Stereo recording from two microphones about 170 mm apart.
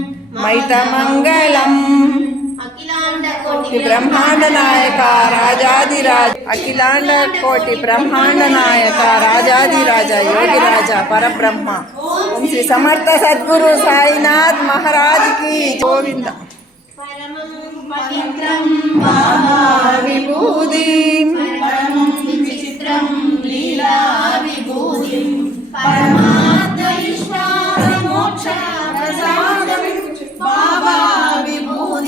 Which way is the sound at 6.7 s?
25° left (ahead or behind).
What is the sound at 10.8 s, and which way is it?
A woman's voice, 20° left (ahead or behind).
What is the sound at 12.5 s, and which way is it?
A woman's voice, 20° left (ahead or behind).